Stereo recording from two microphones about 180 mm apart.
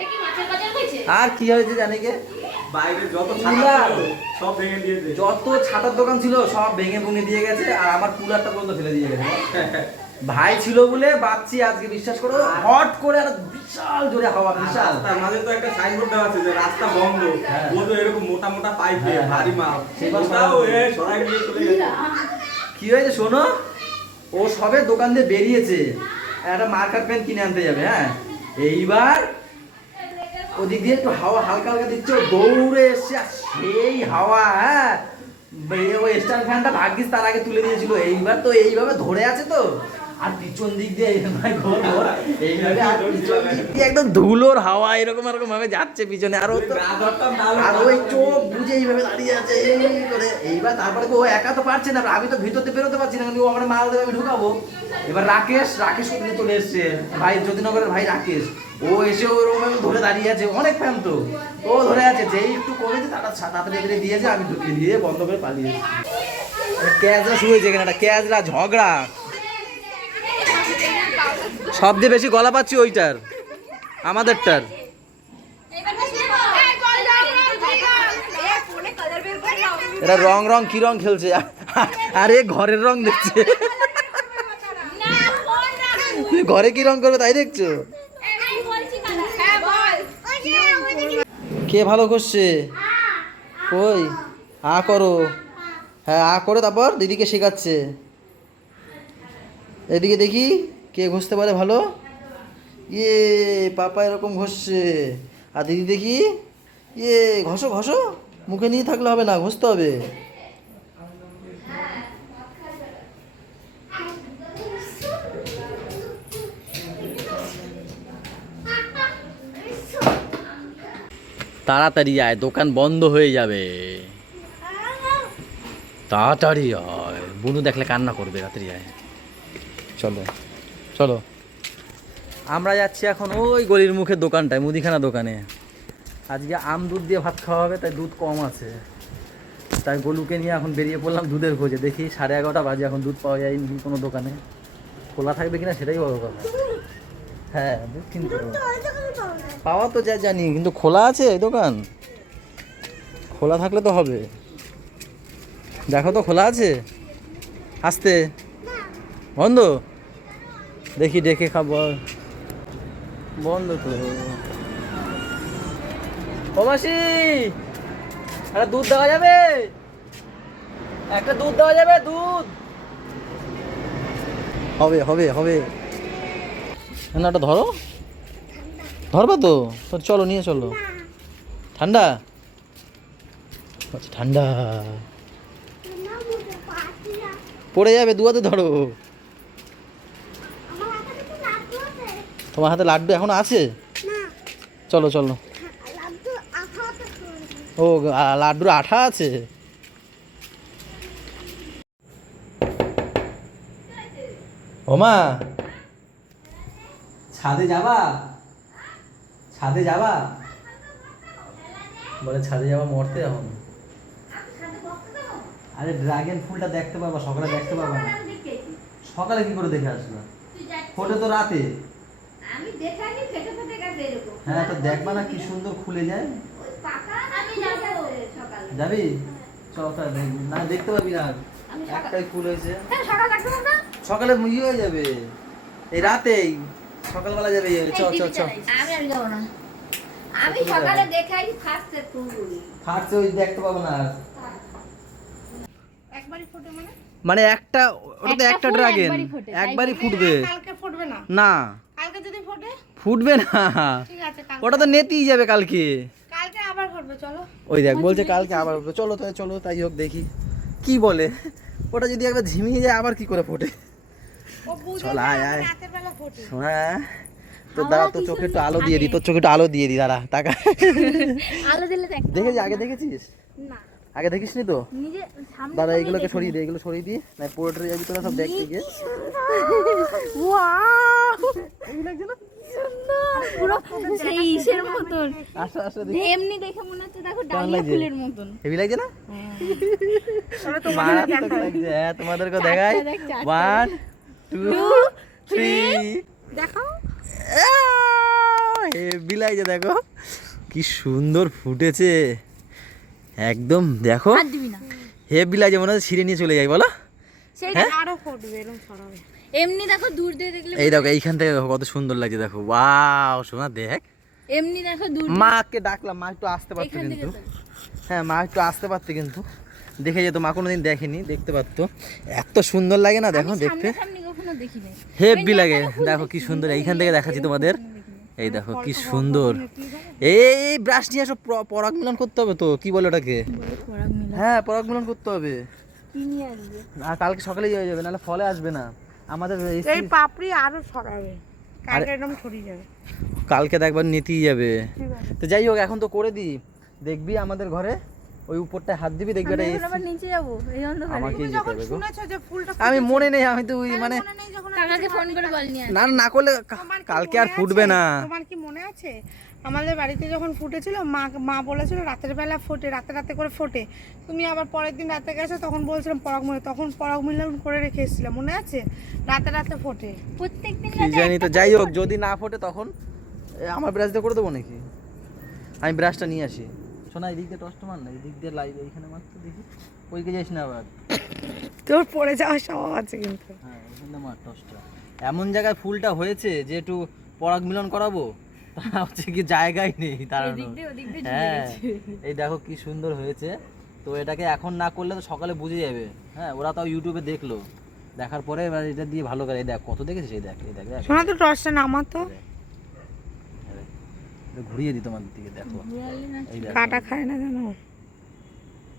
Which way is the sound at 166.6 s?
10° left (ahead or behind).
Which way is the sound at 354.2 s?
25° left (ahead or behind).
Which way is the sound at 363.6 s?
15° left (ahead or behind).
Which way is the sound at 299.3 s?
10° right (ahead or behind).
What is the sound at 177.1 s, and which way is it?
Speech, 5° right (ahead or behind).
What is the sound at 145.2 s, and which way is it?
A man's voice, 10° left (ahead or behind).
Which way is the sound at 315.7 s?
10° left (ahead or behind).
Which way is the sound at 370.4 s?
5° left (ahead or behind).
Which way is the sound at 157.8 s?
5° right (ahead or behind).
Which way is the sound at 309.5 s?
30° left (ahead or behind).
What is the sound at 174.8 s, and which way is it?
Speech, 15° right (ahead or behind).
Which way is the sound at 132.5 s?
5° left (ahead or behind).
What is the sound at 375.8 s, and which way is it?
Speech, centre (ahead or behind).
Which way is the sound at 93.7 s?
10° right (ahead or behind).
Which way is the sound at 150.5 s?
5° right (ahead or behind).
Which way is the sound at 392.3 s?
10° right (ahead or behind).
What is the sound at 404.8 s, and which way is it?
A man's voice, 10° left (ahead or behind).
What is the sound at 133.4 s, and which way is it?
Speech, 30° right (ahead or behind).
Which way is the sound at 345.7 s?
Centre (ahead or behind).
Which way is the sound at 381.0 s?
15° right (ahead or behind).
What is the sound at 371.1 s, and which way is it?
Speech, 10° right (ahead or behind).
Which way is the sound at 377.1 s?
15° right (ahead or behind).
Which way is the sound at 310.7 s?
5° right (ahead or behind).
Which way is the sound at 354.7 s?
65° right (ahead or behind).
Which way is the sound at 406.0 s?
25° left (ahead or behind).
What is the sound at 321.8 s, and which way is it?
Speech, 25° right (ahead or behind).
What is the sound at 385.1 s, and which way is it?
Speech, 15° left (ahead or behind).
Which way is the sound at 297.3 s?
20° right (ahead or behind).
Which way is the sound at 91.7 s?
10° right (ahead or behind).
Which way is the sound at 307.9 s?
10° left (ahead or behind).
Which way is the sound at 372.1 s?
10° left (ahead or behind).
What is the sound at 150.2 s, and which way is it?
Speech, 20° right (ahead or behind).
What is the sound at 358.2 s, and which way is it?
Speech, 15° left (ahead or behind).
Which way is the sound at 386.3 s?
10° left (ahead or behind).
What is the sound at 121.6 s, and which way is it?
Speech, 5° right (ahead or behind).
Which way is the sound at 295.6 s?
5° right (ahead or behind).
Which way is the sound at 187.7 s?
5° right (ahead or behind).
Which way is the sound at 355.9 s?
25° right (ahead or behind).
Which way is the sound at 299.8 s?
15° right (ahead or behind).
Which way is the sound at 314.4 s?
50° left (ahead or behind).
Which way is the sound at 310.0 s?
55° left (ahead or behind).